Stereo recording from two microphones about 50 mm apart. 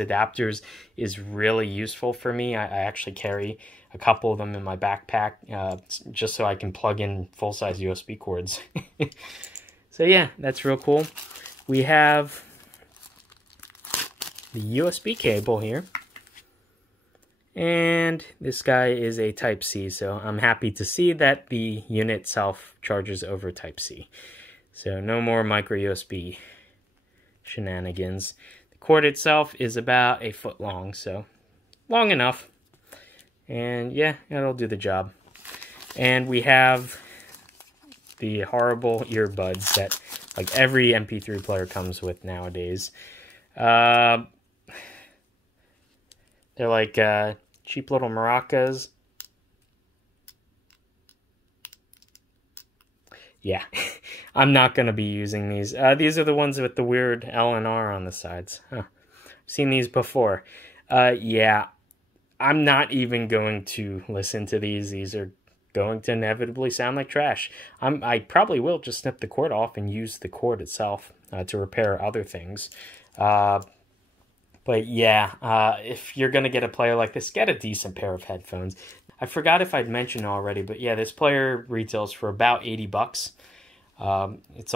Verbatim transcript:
adapters is really useful for me. I, I actually carry a couple of them in my backpack uh, just so I can plug in full-size U S B cords. So yeah, that's real cool. We have the U S B cable here. And this guy is a Type C, so I'm happy to see that the unit itself charges over Type C. So no more micro U S B shenanigans. The cord itself is about a foot long, so long enough. And yeah, that'll do the job. And we have the horrible earbuds that like every M P three player comes with nowadays. Uh, they're like uh, cheap little maracas. Yeah, I'm not going to be using these. Uh, these are the ones with the weird L and R on the sides. Huh. Seen these before. Uh, yeah, I'm not even going to listen to these. These are going to inevitably sound like trash. I'm, I probably will just snip the cord off and use the cord itself uh, to repair other things. Uh, but yeah, uh, if you're going to get a player like this, get a decent pair of headphones. I forgot if I'd mentioned already, but yeah, this player retails for about eighty bucks. Um, it's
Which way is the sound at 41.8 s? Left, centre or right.
Left.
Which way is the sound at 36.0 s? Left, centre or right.
Left.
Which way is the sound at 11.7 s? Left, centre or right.
Left.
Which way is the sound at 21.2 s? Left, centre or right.
Left.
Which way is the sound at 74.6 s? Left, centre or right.
Left.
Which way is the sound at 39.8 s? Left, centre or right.
Left.